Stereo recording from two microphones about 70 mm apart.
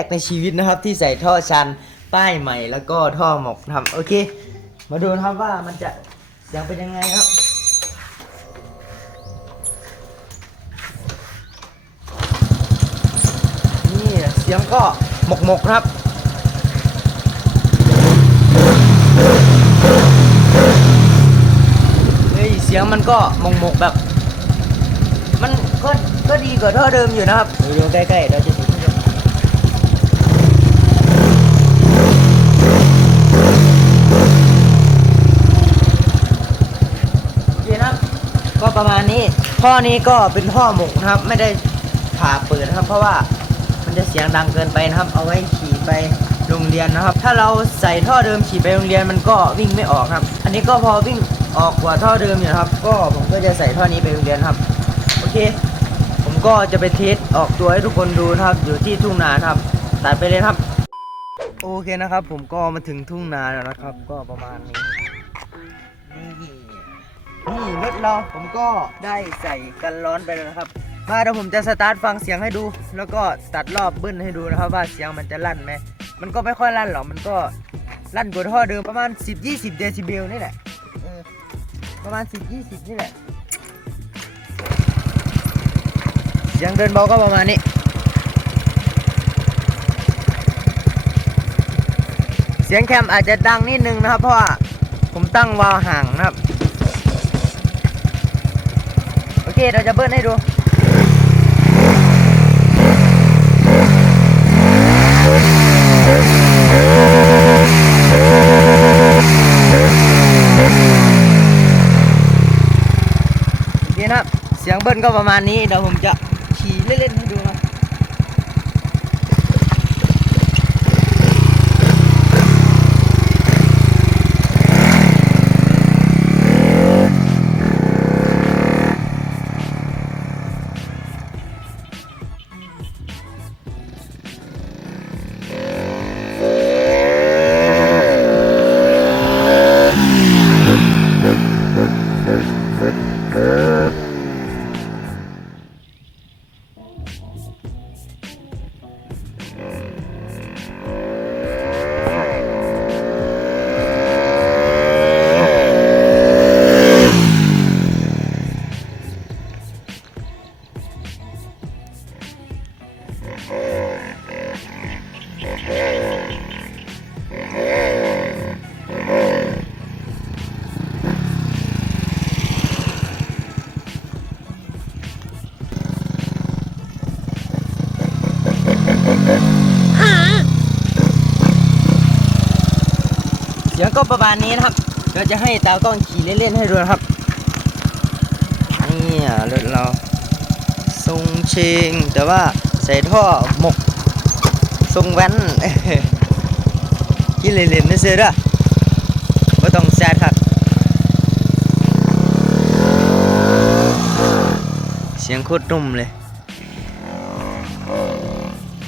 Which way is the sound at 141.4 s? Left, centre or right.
Left.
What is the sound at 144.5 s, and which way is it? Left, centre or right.
Music, left.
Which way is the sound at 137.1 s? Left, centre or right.
Left.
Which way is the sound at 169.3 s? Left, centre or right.
Centre.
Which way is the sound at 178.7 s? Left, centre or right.
Left.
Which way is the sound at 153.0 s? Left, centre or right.
Left.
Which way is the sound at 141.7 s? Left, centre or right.
Left.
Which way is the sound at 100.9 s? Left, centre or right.
Left.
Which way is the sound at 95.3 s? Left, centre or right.
Centre.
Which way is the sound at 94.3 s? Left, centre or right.
Left.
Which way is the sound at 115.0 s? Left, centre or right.
Left.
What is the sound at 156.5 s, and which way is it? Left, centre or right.
Vehicle, left.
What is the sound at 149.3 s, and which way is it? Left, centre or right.
Music, centre.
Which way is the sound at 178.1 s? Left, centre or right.
Left.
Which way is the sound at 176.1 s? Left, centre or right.
Centre.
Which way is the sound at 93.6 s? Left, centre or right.
Left.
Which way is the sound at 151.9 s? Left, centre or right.
Left.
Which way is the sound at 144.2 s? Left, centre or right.
Centre.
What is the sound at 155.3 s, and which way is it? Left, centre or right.
Chainsaw, centre.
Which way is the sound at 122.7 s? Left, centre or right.
Left.